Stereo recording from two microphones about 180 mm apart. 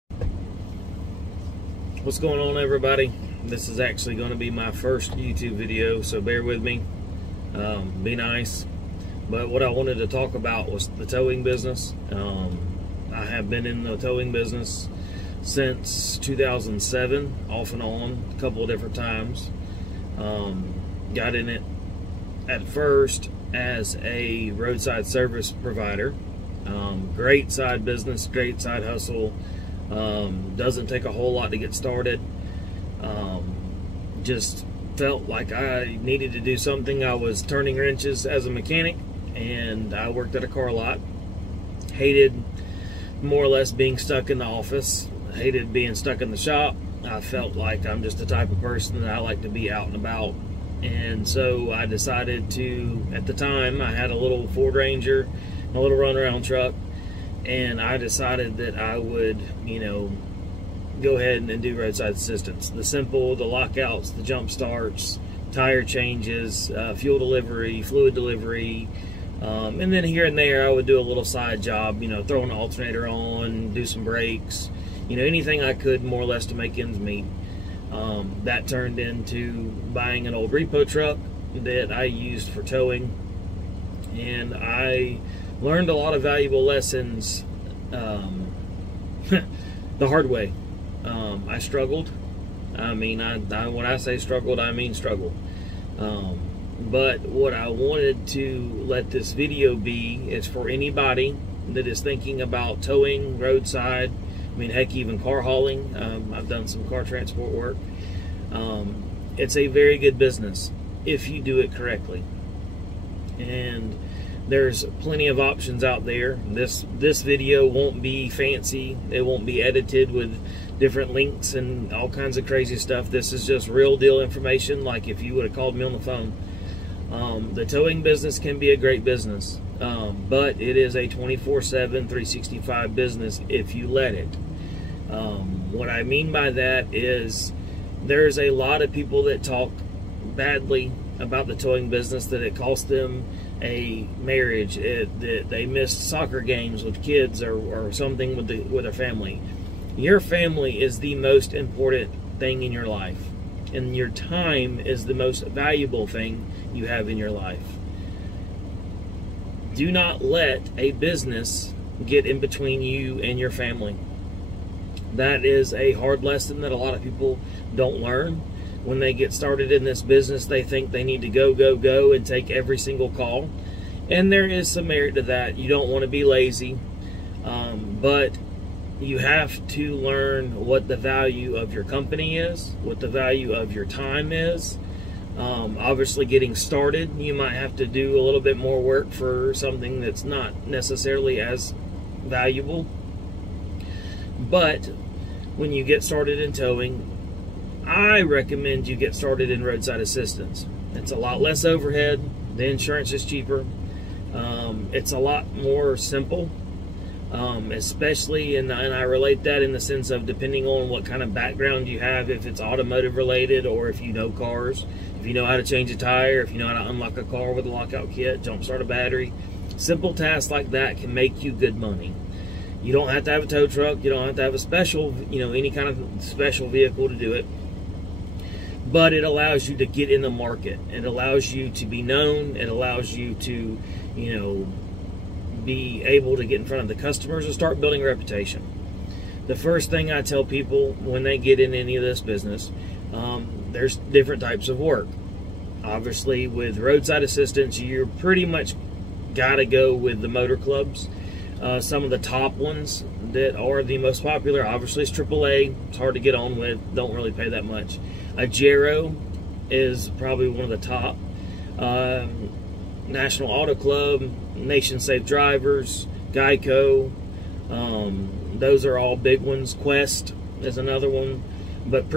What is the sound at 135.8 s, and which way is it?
Speech, 60° right (ahead or behind).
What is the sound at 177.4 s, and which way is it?
Boat, 55° right (ahead or behind).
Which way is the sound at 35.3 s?
60° right (ahead or behind).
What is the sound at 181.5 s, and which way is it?
Speech, 55° right (ahead or behind).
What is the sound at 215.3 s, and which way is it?
Speech, 55° right (ahead or behind).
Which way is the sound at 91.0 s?
55° right (ahead or behind).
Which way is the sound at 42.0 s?
60° right (ahead or behind).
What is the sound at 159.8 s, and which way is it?
Speech, 55° right (ahead or behind).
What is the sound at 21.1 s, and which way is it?
Speech, 60° right (ahead or behind).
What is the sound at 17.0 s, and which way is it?
Speech, 55° right (ahead or behind).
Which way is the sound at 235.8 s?
55° right (ahead or behind).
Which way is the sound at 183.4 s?
55° right (ahead or behind).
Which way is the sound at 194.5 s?
55° right (ahead or behind).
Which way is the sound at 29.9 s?
55° right (ahead or behind).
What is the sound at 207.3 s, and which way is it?
Speech, 55° right (ahead or behind).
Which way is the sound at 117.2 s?
55° right (ahead or behind).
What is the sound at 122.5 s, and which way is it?
Speech, 55° right (ahead or behind).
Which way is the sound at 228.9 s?
55° right (ahead or behind).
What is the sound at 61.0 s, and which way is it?
Speech, 55° right (ahead or behind).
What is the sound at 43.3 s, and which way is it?
Speech, 55° right (ahead or behind).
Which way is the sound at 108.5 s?
55° right (ahead or behind).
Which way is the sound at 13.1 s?
60° right (ahead or behind).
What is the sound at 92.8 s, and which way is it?
Speech, 55° right (ahead or behind).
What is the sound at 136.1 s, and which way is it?
Speech, 55° right (ahead or behind).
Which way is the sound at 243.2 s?
55° right (ahead or behind).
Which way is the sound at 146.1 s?
55° right (ahead or behind).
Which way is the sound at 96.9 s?
55° right (ahead or behind).